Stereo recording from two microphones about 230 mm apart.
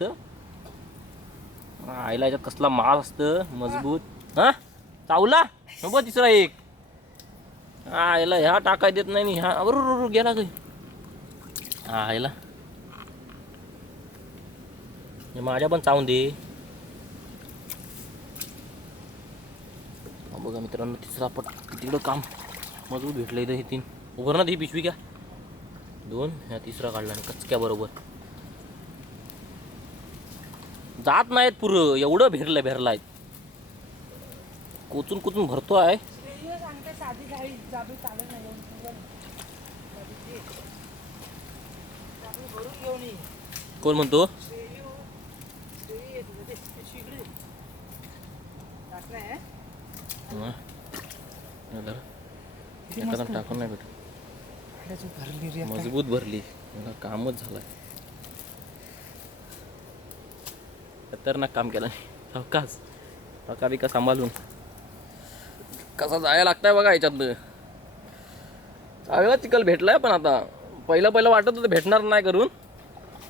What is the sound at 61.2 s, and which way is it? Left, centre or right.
Speech, centre.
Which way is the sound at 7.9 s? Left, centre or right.
Centre.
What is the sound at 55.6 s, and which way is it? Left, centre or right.
Speech, centre.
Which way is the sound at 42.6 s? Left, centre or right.
Centre.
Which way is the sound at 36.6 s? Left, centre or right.
Centre.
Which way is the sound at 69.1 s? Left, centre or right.
Centre.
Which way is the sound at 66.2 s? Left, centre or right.
Centre.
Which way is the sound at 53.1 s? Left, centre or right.
Centre.